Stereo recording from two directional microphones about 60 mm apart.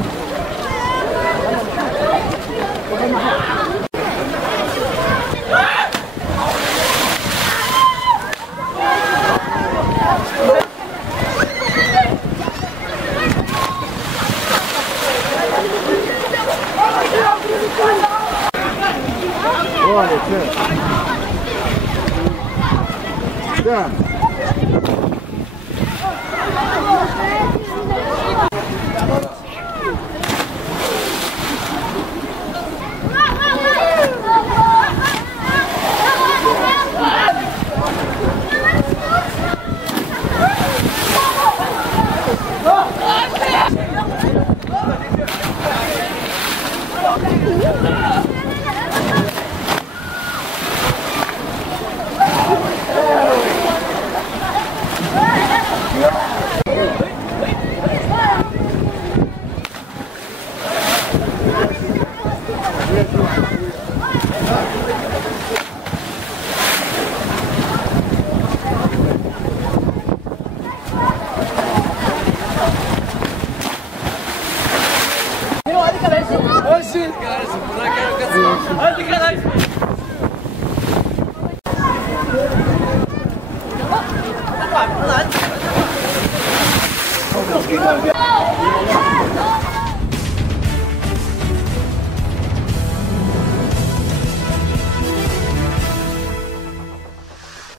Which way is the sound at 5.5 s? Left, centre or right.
Centre.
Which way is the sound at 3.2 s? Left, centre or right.
Centre.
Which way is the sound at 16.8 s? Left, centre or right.
Centre.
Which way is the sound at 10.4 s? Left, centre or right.
Centre.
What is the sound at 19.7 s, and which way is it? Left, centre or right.
Speech, centre.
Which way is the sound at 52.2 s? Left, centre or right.
Right.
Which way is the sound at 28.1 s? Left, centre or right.
Centre.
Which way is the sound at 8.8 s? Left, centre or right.
Centre.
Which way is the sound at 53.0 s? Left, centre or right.
Centre.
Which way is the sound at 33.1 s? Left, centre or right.
Left.